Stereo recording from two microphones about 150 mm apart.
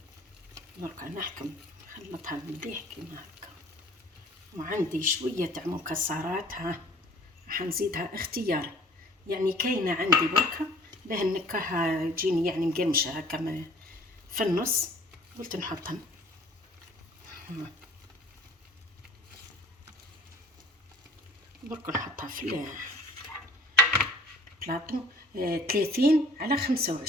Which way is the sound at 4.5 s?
60° right (ahead or behind).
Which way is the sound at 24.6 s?
75° right (ahead or behind).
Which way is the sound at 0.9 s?
60° right (ahead or behind).